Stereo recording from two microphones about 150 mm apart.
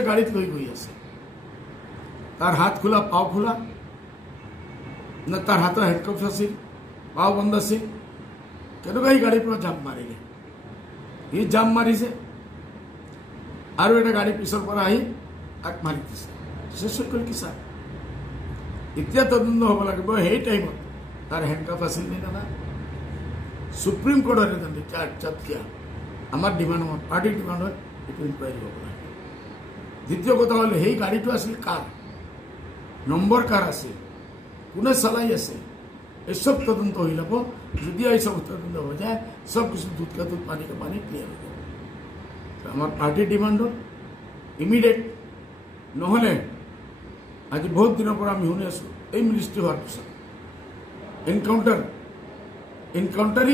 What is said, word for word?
গাড়ীত লৈ গৈ আছে তাৰ হাত খোলা পাও খোলা না তাৰ হাতৰ হেডকফ আছিল পাও বন্ধ আছিল কেনেকৈ গাড়ীৰ পৰা জাম্প মাৰিলে ই জাম্প মাৰিছে আৰু এটা গাড়ী পিছৰ পৰা আহি আক মাৰি দিছে শেষ হৈ গ'ল কিছা এতিয়া তদন্ত হ'ব লাগিব সেই টাইমত তাৰ হেডকফ আছিল নে না সুপ্ৰিম কোৰ্টৰ এটা বিচাৰ কিয়া আমাৰ ডিমাণ্ড পাৰ্টি ডিমাণ্ডত এইটো ইনকুৱাৰী হ'ব লাগে দ্বিতীয় কথা হল সেই গাড়ীটো আছিল কাৰ নম্বৰ কাৰ আছিল কোনে চলাই আছে এই সব তদন্ত হৈ যাব যদি এই সব তদন্ত হৈ যায় সব কিছু দুধ কা দুধ পানী কা পানী ক্লিয়াৰ হ'ব আমাৰ পাৰ্টি ডিমাণ্ডত ইমিডিয়েট নহলে আজি বহুত দিনৰ পৰা আমি শুনি আছো এই মিনিষ্ট্ৰী হোৱাৰ পিছত এনকাউণ্টাৰ এনকাউণ্টাৰ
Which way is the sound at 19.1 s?
15° left (ahead or behind).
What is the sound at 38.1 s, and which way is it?
Speech, 20° left (ahead or behind).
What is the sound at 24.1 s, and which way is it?
A man's voice, 20° left (ahead or behind).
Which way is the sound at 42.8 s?
15° left (ahead or behind).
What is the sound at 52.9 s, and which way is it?
A man's voice, 20° left (ahead or behind).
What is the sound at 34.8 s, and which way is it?
A man's voice, 15° left (ahead or behind).